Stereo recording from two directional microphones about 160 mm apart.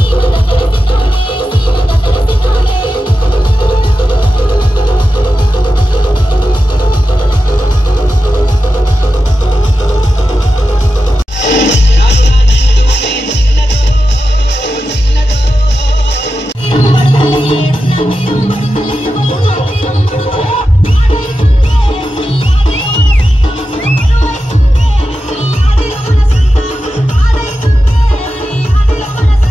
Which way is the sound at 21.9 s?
30° left (ahead or behind).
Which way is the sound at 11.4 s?
90° left.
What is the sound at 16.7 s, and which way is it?
Music, 30° left (ahead or behind).